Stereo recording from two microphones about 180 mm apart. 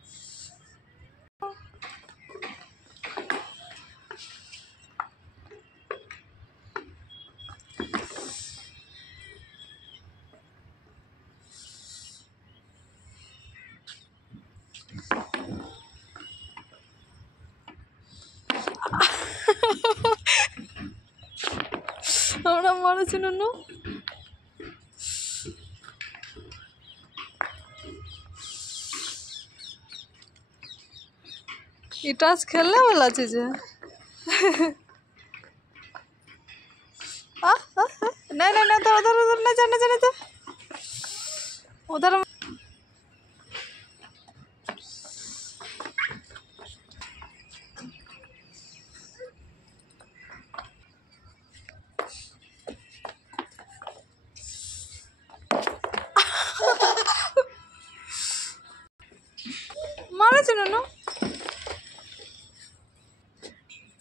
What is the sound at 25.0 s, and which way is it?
Owl, 25° left (ahead or behind).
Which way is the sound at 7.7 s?
5° left (ahead or behind).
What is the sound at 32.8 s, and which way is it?
Speech, 20° left (ahead or behind).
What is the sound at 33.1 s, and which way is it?
Speech, centre (ahead or behind).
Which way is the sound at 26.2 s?
25° right (ahead or behind).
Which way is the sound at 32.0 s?
Centre (ahead or behind).